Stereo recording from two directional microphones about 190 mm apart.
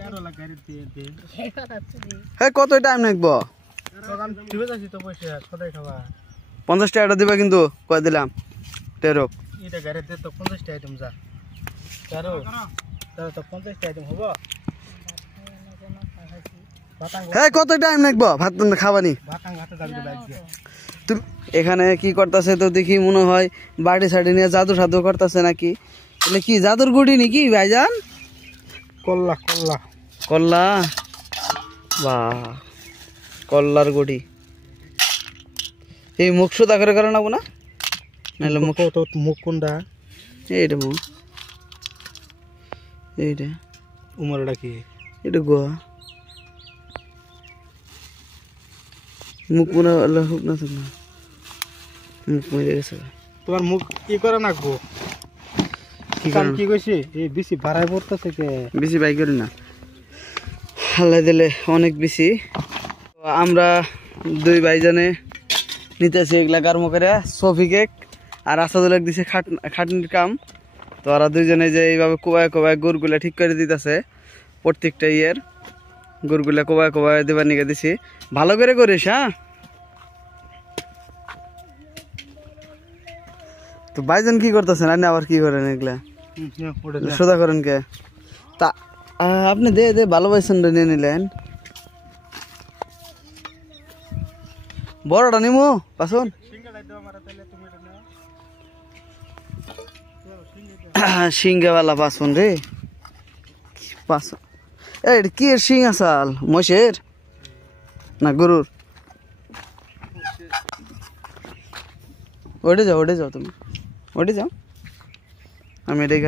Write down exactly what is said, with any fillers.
কত টাইম লাগবো পঞ্চাশ টাকা দিবা কিন্তু কয় দিলাম তেরো এটা গাড়ি তো পঞ্চাশ টাকা আইটেম যা তেরো তো পঞ্চাশ টাকা আইটেম হবো হ্যাঁ কত টাইম লাগবো ভাত খাবানি তুমি এখানে কি করতেছে তো দেখি মনে হয় বাড়ি সাড়ি নিয়ে জাদু সাদু করতেছে নাকি એટલે কি জাদুর গুড়ি নাকি ভাইজান কল্লা কল্লা কল্লা বাহ কল্লার গুড়ি এই মুখ সুদা করে করে নেবো না নাহলে মুখ মুখ কোনটা এইটা মুখ এইটা উমরটা কি এটা গোয়া মুখ মনে আল্লাহ হোক না না মুখ মরে গেছে তোমার মুখ কি করে নাকবো কি কাম কি কইছি এই বেশি বাড়াই পড়তেছে কে বেশি বাই করি না আল্লাহ দিলে অনেক বেশি আমরা দুই ভাইজানে নিতেছি এগুলা কর্ম করে সফি কেক আর আসাদুল্লাহ দিছে খাট খাটনির কাম তো ওরা দুইজনে যে এইভাবে কোবায় কোবায় গরুগুলা ঠিক করে দিতেছে প্রত্যেকটা ইয়ের গরুগুলা কোবায় কোবায় দেবার নিকে দিছি ভালো করে করিস হ্যাঁ তো ভাইজান কি করতেছেন আপনি আবার কি করেন এগুলা সোজা করেন কে তা আপনি দে দে ভালোবাসেন নিয়ে নিলেন বড়টা নিমু পাশুন সিংহাওয়ালা পাশুন রে পাশুন এই কি সিং আসাল মহিষের না গরুর ওঠে যাও ওঠে যাও তুমি ওঠে যাও আমি এটা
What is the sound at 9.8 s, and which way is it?
Speech, 5° right (ahead or behind).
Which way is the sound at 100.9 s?
10° left (ahead or behind).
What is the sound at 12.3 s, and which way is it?
Speech, 25° left (ahead or behind).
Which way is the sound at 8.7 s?
20° left (ahead or behind).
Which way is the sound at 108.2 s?
20° left (ahead or behind).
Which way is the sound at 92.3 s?
15° left (ahead or behind).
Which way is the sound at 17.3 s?
15° left (ahead or behind).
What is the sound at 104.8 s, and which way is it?
Speech, 20° left (ahead or behind).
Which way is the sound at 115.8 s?
15° left (ahead or behind).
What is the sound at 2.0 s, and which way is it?
Speech, 15° left (ahead or behind).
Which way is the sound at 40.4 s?
5° left (ahead or behind).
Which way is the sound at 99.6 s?
25° left (ahead or behind).